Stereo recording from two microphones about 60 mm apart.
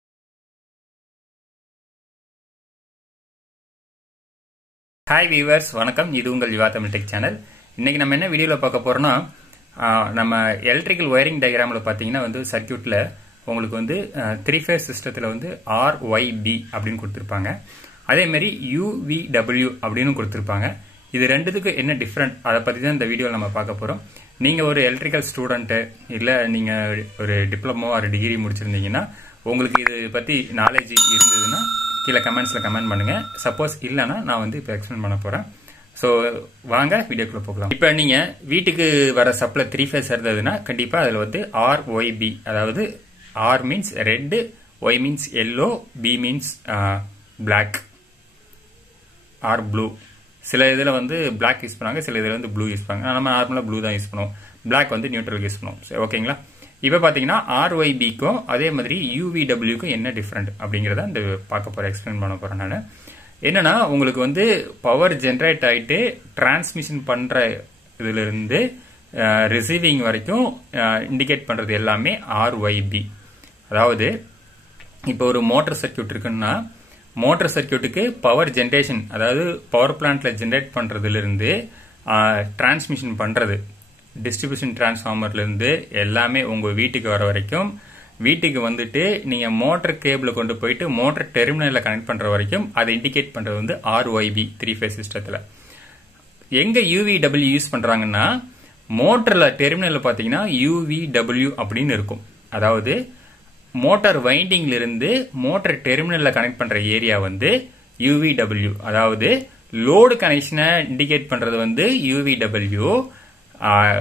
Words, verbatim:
Hi viewers, வணக்கம். இது உங்கள் யுவா தமிழ் டெக் சேனல். இன்னைக்கு நம்ம என்ன வீடியோல பார்க்க போறோம்னா நம்ம எலக்ட்ரிக்கல் வயரிங் டயகிராம்ல பாத்தீங்கன்னா வந்து சர்க்யூட்ல உங்களுக்கு வந்து த்ரீ ஃபேஸ் சிஸ்டத்துல வந்து R Y B அப்படினு கொடுத்திருப்பாங்க. அதே மாதிரி U V W அப்படினு கொடுத்திருப்பாங்க. இது ரெண்டுத்துக்கு என்ன டிஃபரண்ட் அத பத்தி தான் இந்த வீடியோல நம்ம பார்க்க போறோம். நீங்க ஒரு எலக்ட்ரிக்கல் ஸ்டூடண்ட் இல்ல நீங்க ஒரு டிப்ளமோ ஆர் டிகிரி முடிச்சிருந்தீங்கன்னா உங்களுக்கு இது பத்தி நாலேஜ் இருந்ததுன்னா கீழ கமெண்ட்ஸ்ல கமெண்ட் பண்ணுங்க. சப்போஸ் இல்லனா நான் வந்து இப்ப எக்ஸ்பிளைன் பண்ண போறேன். சோ வாங்க வீடியோக்குள்ள போகலாம். இப்போ நீங்க வீட்டுக்கு வர சப்ளை த்ரீ ஃபேஸ் இருந்ததுன்னா கண்டிப்பா அதுல வந்து R Y B, அதாவது R means red, Y means yellow, B means black R blue. சில இதுல வந்து black யூஸ் பண்ணாங்க, சில இதுல வந்து ப்ளூ யூஸ் பண்ணாங்க. நம்ம நார்மலா ப்ளூ தான் யூஸ் பண்ணுவோம். black வந்து நியூட்ரல் யூஸ் பண்ணுவோம். ஓகேங்களா? இப்ப பாத்தீங்கன்னா R Y B க்கும் அதே மாதிரி U V W க்கும் என்ன டிஃபரண்ட் அப்படிங்கறத இந்த பார்க்க போறேன், எக்ஸ்பிளைன் பண்ண போறேன் நானு. என்னன்னா உங்களுக்கு வந்து பவர் ஜெனரேட் ஆயிட்டு டிரான்ஸ்மிஷன் பண்ற இதுல இருந்து ரிசீவிங் வரைக்கும் இண்டிகேட் பண்றது எல்லாமே R Y B. அதாவது இப்போ ஒரு மோட்டார் சர்க்யூட் இருக்குன்னா மோட்டார் சர்க்யூட்டுக்கு பவர் ஜெனரேஷன், அதாவது பவர் பிளான்ட்ல ஜெனரேட் பண்றதுல இருந்து டிரான்ஸ்மிஷன் பண்றது, டிஸ்ட்ரிபியூஷன் டிரான்ஸ்ஃபார்மர்ல இருந்து எல்லாமே உங்க வீட்டுக்கு வர வரைக்கும், வீட்டுக்கு வந்துட்டு நீங்க மோட்டார் கேபிள கொண்டு போயிட்டு மோட்டார் டெர்மினல்ல கனெக்ட் பண்ற வரைக்கும் அதை இண்டிகேட் பண்றது வந்து R Y B three phase சிஸ்டத்துல. எங்க U V W யூஸ் பண்றாங்கன்னா மோட்டார்ல டெர்மினல்ல பாத்தீங்கன்னா U V W அப்படின்னு இருக்கும். அதாவது மோட்டார் வைண்டிங்ல இருந்து மோட்டார் டெர்மினல்ல கனெக்ட் பண்ற ஏரியா வந்து U V W. அதாவது லோடு கனெக்ஷனை இண்டிகேட் பண்றது வந்து U V W,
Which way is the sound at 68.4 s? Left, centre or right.
Right.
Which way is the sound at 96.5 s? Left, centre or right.
Right.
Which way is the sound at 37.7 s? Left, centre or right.
Right.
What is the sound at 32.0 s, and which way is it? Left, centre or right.
Speech, right.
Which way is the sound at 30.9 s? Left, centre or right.
Centre.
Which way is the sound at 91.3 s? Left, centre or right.
Right.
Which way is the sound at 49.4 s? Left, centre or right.
Right.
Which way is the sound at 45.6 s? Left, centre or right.
Right.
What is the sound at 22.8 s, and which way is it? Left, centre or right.
Speech, right.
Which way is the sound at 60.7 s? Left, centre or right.
Right.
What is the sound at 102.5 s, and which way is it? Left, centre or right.
Speech, right.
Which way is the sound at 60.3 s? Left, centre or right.
Right.